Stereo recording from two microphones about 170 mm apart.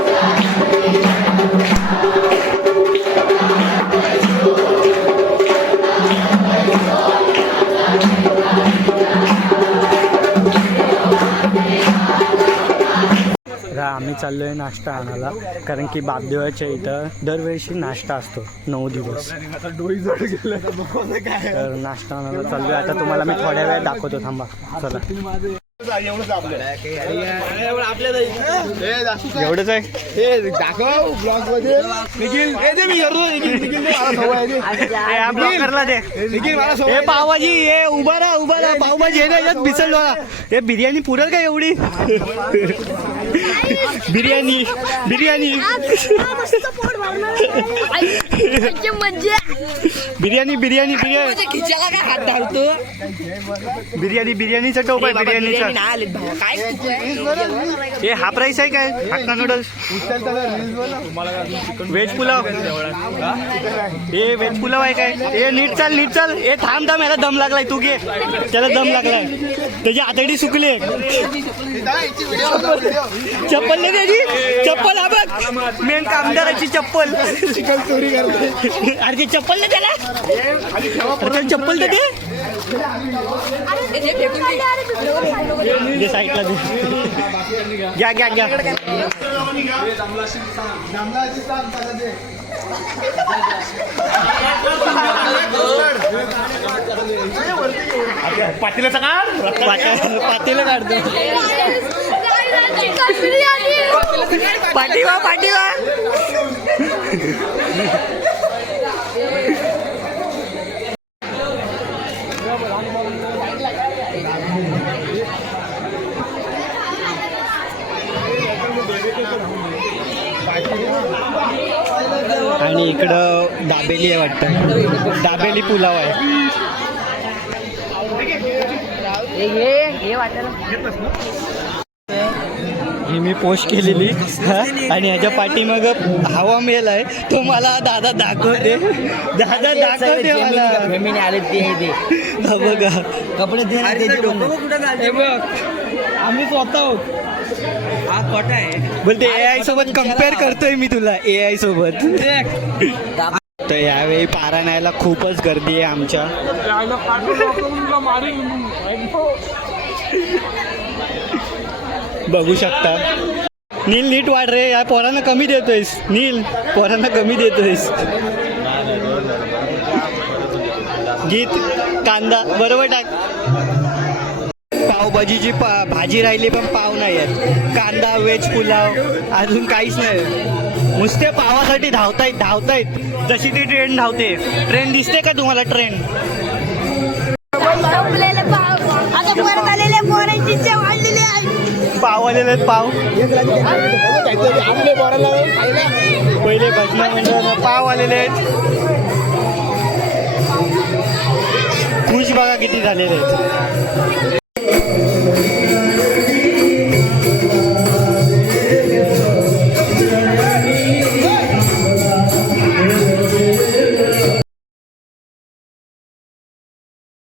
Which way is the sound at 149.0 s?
90° right.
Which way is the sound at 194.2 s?
40° right (ahead or behind).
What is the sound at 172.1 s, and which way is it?
A man's voice, 50° right (ahead or behind).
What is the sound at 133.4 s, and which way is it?
A man's voice, 30° right (ahead or behind).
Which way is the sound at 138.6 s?
90° right.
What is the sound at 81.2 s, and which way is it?
Speech, 25° right (ahead or behind).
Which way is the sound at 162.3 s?
60° right (ahead or behind).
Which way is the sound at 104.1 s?
75° right (ahead or behind).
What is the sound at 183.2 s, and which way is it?
A man's voice, 30° right (ahead or behind).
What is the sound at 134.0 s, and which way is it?
Speech, 15° right (ahead or behind).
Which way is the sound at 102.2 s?
45° right (ahead or behind).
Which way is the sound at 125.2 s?
60° right (ahead or behind).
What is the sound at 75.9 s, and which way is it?
Speech, 10° right (ahead or behind).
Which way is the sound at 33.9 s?
25° right (ahead or behind).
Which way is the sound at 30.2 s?
90° right.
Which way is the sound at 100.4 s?
30° right (ahead or behind).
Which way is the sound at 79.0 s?
65° right (ahead or behind).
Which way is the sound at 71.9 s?
5° left (ahead or behind).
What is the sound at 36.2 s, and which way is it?
Speech, 85° right.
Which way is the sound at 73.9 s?
70° right (ahead or behind).